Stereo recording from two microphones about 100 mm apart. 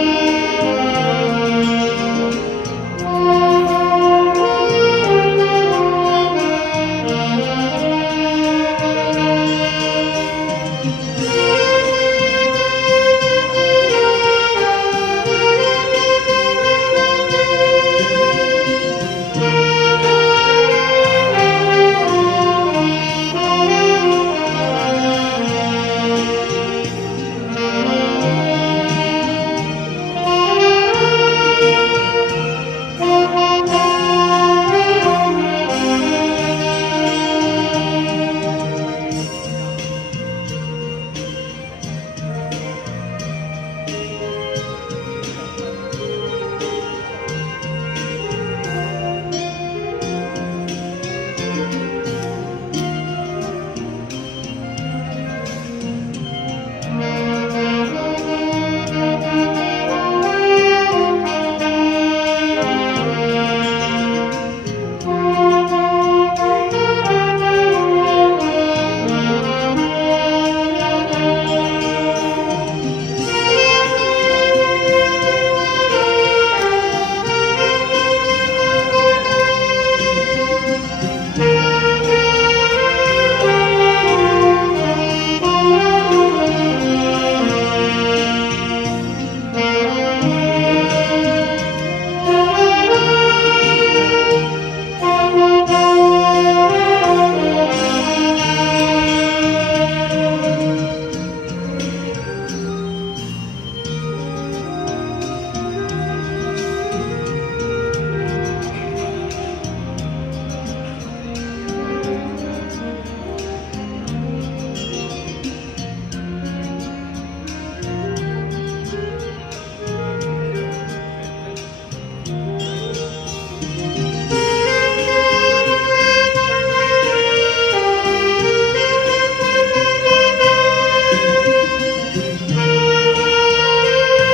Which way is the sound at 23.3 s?
5° left (ahead or behind).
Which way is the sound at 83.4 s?
5° right (ahead or behind).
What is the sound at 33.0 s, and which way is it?
Saxophone, 5° left (ahead or behind).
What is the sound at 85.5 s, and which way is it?
Saxophone, 10° left (ahead or behind).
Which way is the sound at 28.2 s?
60° right (ahead or behind).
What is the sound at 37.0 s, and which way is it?
Music, 50° right (ahead or behind).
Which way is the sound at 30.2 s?
10° left (ahead or behind).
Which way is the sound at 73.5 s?
10° left (ahead or behind).